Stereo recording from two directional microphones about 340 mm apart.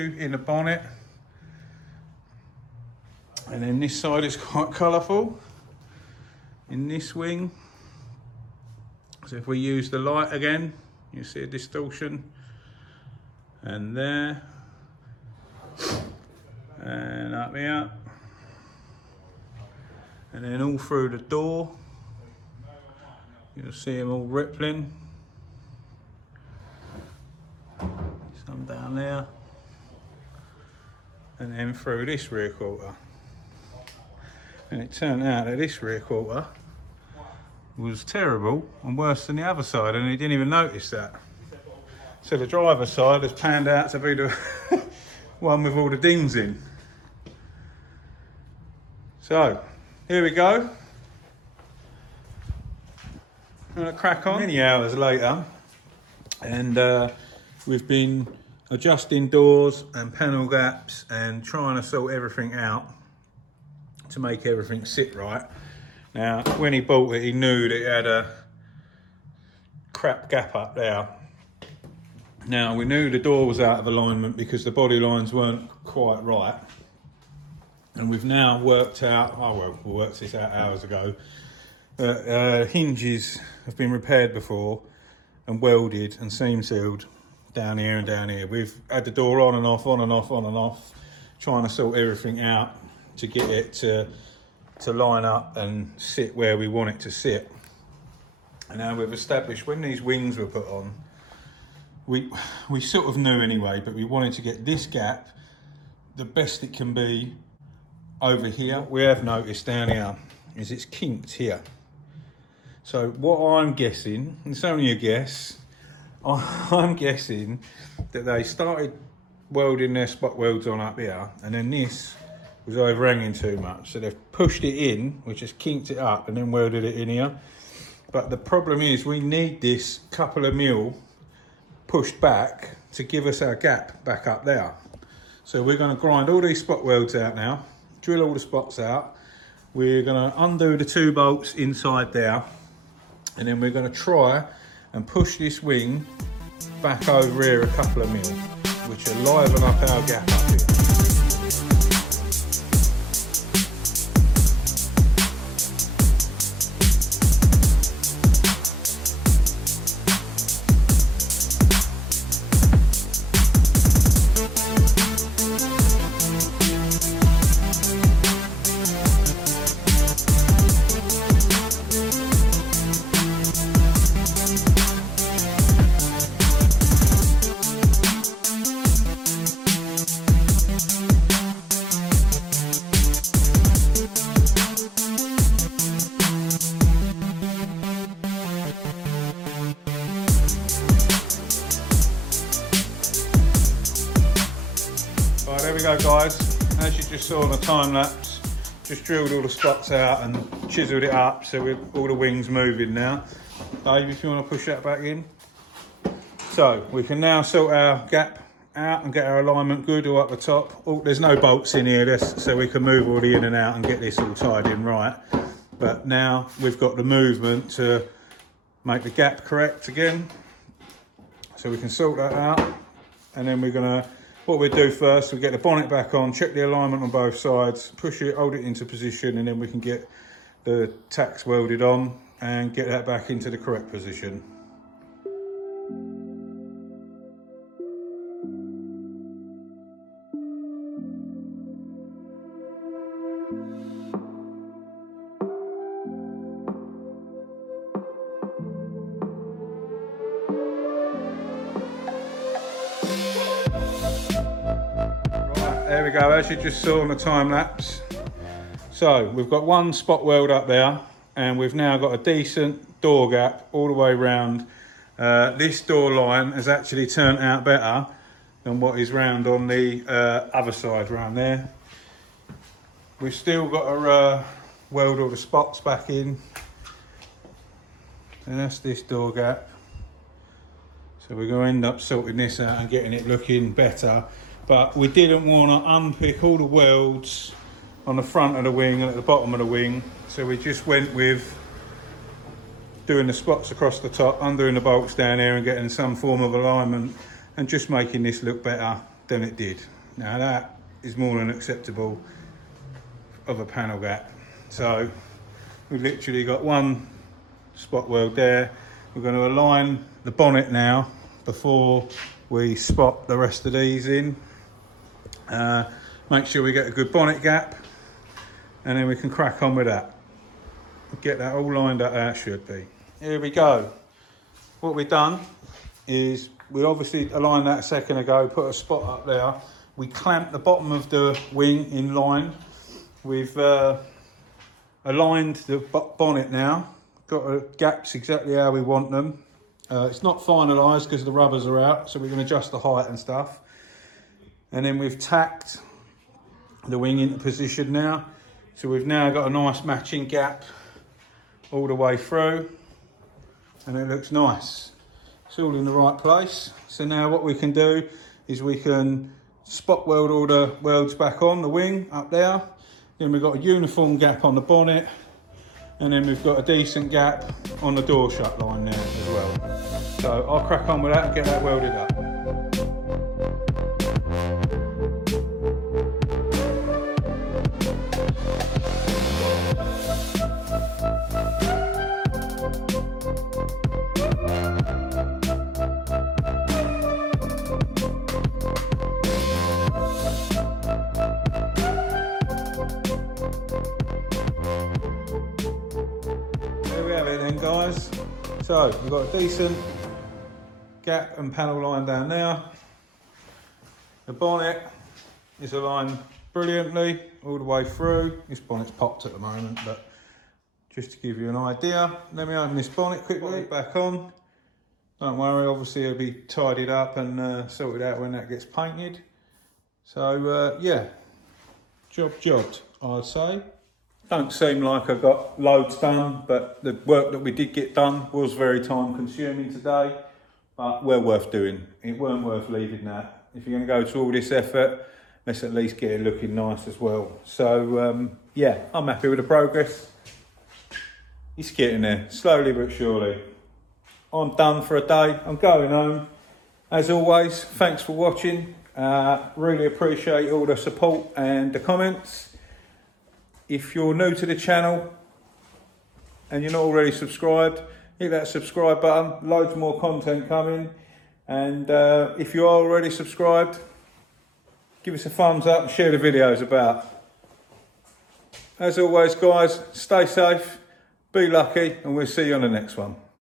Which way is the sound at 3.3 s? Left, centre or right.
Centre.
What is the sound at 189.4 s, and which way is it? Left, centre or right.
Music, centre.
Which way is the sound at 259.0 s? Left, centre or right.
Centre.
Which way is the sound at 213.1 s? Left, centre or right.
Centre.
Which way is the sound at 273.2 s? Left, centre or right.
Centre.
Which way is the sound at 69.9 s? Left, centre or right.
Centre.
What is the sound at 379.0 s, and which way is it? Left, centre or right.
Music, centre.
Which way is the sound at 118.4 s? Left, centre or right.
Centre.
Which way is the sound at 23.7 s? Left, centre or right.
Centre.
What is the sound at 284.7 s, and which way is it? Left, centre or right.
A man's voice, right.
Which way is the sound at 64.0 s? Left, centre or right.
Centre.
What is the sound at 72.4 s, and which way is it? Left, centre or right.
Speech, centre.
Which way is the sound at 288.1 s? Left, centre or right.
Centre.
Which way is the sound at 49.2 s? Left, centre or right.
Centre.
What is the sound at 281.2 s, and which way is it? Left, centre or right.
Speech, centre.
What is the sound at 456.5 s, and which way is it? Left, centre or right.
Speech, centre.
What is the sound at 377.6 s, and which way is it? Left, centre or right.
Music, centre.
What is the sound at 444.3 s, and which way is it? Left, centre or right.
A man's voice, centre.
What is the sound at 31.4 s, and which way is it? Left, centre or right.
Speech, centre.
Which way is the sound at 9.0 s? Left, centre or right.
Centre.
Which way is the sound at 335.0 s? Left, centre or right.
Centre.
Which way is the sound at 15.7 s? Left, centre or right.
Centre.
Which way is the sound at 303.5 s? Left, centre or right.
Centre.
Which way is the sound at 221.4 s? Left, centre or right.
Centre.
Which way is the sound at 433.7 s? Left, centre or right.
Centre.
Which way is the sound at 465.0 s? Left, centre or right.
Centre.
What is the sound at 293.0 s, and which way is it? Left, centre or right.
Speech, centre.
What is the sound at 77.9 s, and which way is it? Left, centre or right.
Speech, centre.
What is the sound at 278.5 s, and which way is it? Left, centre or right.
Speech, centre.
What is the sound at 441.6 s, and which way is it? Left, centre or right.
A man's voice, centre.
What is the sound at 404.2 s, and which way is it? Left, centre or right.
A man's voice, centre.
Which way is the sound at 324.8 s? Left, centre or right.
Centre.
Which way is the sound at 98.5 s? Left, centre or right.
Centre.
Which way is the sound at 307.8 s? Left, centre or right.
Centre.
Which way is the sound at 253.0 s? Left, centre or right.
Centre.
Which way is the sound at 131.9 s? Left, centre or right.
Centre.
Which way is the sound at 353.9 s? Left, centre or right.
Centre.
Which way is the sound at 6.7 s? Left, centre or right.
Centre.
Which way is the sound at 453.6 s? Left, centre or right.
Centre.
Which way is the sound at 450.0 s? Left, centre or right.
Centre.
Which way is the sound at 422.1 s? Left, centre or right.
Centre.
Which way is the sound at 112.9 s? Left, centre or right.
Centre.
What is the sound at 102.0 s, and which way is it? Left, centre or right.
A man's voice, centre.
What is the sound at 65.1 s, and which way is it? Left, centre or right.
Speech, centre.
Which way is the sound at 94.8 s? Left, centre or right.
Centre.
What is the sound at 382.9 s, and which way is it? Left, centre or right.
Music, centre.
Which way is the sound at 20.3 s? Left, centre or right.
Centre.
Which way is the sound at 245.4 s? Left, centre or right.
Centre.